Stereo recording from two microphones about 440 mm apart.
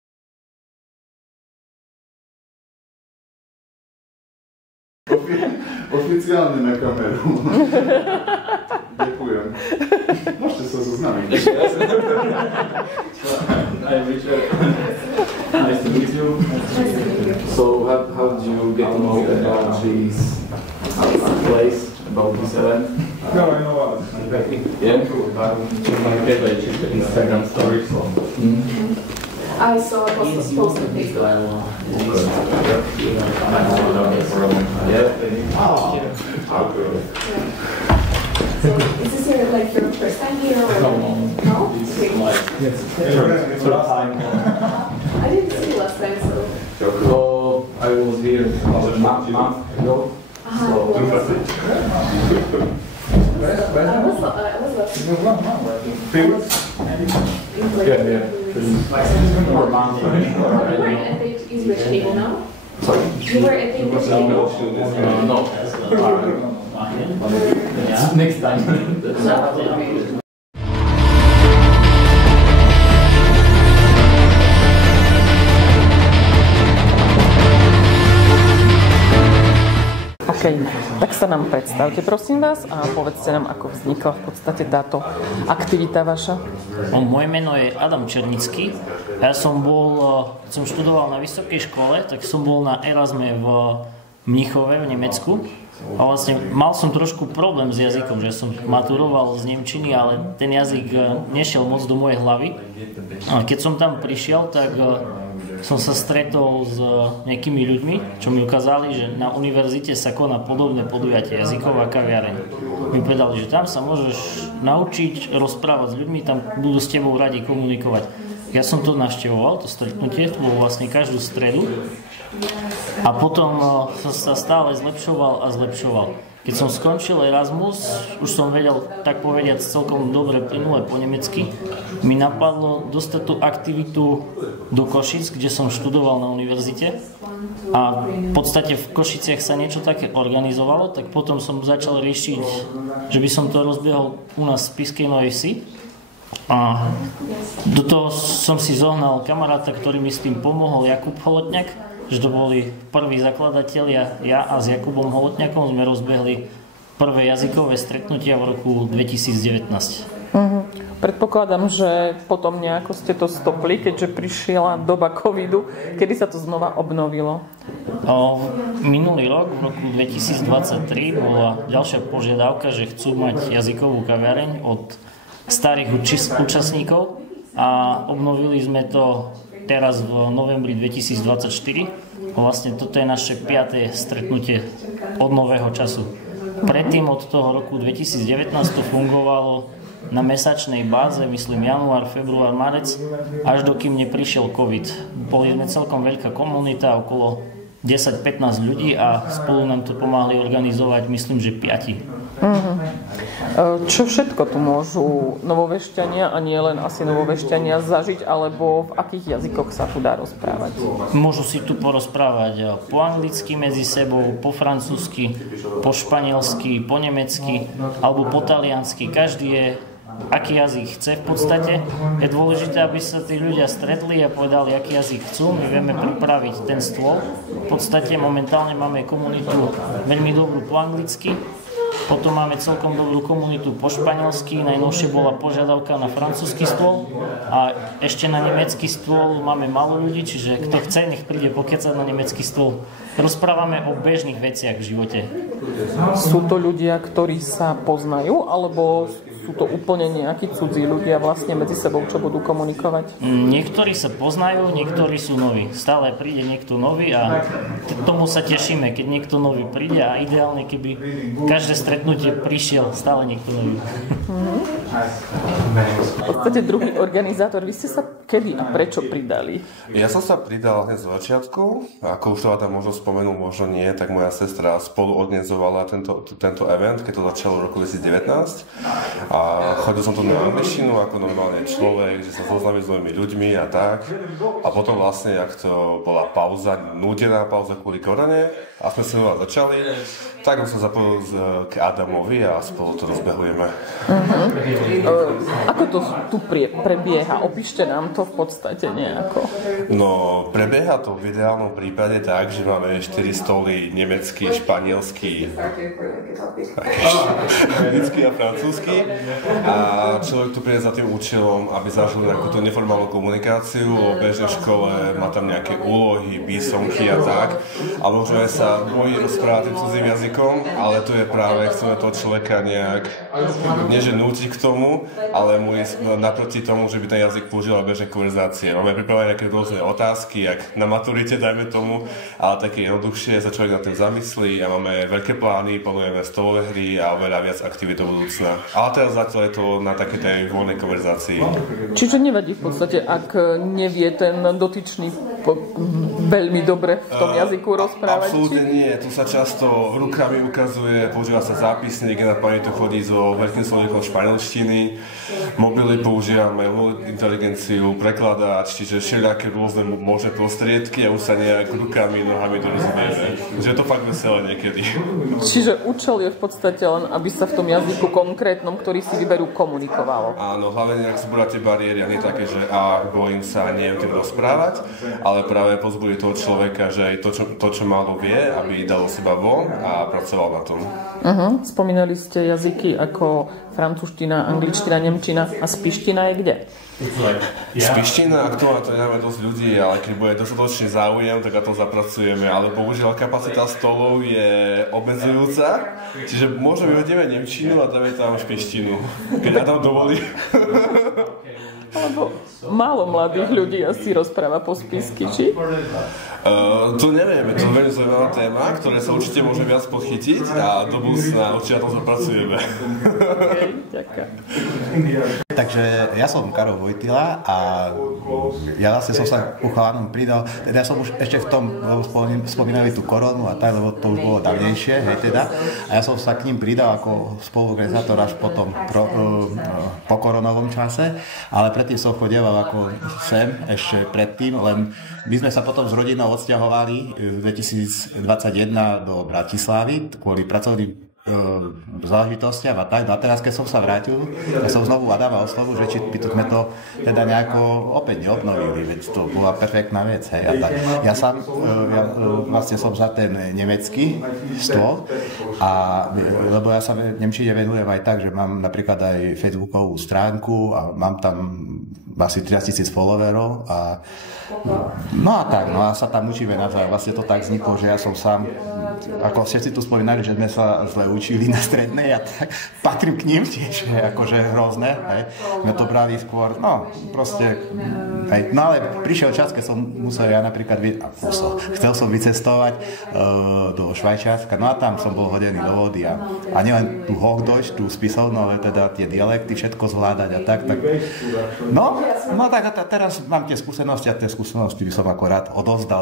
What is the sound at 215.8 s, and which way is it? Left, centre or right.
Speech, right.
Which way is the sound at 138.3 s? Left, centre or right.
Right.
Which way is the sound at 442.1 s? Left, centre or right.
Right.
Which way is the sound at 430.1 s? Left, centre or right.
Right.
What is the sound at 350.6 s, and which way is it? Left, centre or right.
Speech, right.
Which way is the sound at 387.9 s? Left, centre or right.
Right.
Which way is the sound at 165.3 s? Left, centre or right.
Centre.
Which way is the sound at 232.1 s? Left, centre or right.
Right.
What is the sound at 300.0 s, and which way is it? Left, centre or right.
Speech, right.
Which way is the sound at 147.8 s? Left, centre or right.
Right.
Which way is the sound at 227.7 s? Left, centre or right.
Right.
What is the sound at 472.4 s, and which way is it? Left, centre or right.
A man's voice, right.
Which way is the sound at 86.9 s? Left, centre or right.
Right.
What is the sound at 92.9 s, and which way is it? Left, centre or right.
A man's voice, right.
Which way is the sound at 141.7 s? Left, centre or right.
Right.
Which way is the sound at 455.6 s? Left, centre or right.
Right.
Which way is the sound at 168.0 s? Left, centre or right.
Right.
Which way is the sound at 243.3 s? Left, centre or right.
Right.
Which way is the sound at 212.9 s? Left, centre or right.
Right.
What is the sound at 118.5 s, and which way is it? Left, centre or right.
Speech, right.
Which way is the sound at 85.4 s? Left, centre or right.
Centre.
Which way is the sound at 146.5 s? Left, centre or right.
Right.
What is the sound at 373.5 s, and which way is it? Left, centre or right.
Speech, right.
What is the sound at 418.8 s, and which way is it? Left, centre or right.
A man's voice, right.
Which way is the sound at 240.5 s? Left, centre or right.
Right.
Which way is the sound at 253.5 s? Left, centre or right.
Right.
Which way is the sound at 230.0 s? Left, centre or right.
Right.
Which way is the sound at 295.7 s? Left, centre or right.
Centre.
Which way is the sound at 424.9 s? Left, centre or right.
Right.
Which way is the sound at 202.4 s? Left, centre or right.
Centre.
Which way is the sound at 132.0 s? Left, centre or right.
Right.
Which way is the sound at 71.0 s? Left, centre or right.
Centre.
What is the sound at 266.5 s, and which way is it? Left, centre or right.
Speech, centre.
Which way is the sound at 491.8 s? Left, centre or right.
Right.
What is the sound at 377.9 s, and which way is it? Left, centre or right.
A man's voice, right.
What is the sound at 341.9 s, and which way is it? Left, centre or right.
A woman's voice, centre.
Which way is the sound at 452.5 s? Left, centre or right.
Right.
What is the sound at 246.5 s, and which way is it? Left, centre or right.
Speech, centre.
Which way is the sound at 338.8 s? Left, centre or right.
Right.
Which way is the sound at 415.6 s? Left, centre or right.
Right.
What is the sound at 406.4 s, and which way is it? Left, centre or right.
Speech, right.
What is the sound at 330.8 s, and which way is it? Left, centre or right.
Speech, right.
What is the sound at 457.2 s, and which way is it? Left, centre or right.
A man's voice, right.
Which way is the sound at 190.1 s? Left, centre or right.
Right.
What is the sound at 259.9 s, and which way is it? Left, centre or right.
A man's voice, right.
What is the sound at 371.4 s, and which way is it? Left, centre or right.
Speech, right.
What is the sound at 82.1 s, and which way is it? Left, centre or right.
A man's voice, centre.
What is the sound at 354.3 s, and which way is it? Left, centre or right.
Speech, right.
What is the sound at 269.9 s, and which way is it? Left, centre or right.
Speech, right.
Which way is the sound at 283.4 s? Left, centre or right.
Right.